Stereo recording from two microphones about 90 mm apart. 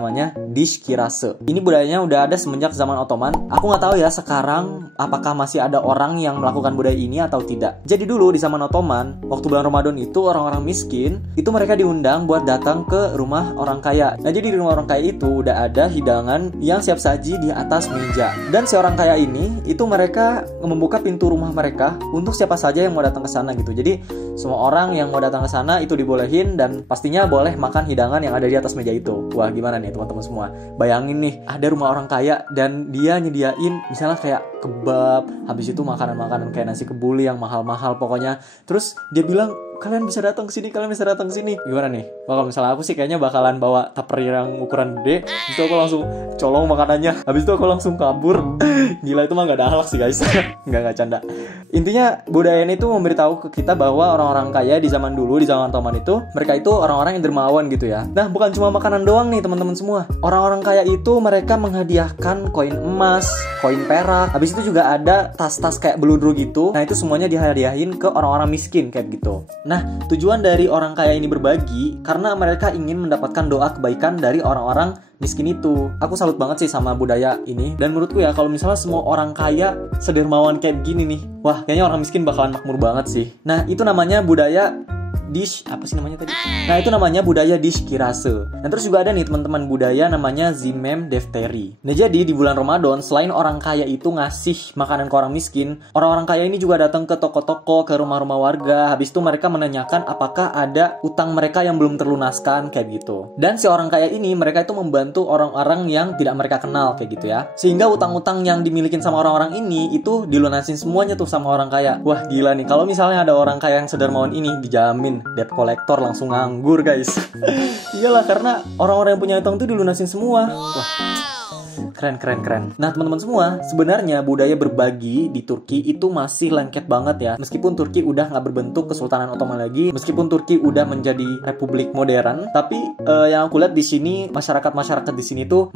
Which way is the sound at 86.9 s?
50° right (ahead or behind).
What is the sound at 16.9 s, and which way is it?
Speech, 40° right (ahead or behind).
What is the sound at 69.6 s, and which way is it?
Speech, 50° right (ahead or behind).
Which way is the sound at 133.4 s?
60° right (ahead or behind).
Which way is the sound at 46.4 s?
35° right (ahead or behind).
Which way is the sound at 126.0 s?
60° right (ahead or behind).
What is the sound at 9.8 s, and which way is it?
Speech, 35° right (ahead or behind).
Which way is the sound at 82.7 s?
40° right (ahead or behind).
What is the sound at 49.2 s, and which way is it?
Speech, 65° right (ahead or behind).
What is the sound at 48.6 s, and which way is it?
Music, 25° right (ahead or behind).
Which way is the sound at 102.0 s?
50° right (ahead or behind).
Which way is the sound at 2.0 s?
30° right (ahead or behind).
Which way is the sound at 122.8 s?
40° right (ahead or behind).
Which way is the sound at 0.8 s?
30° right (ahead or behind).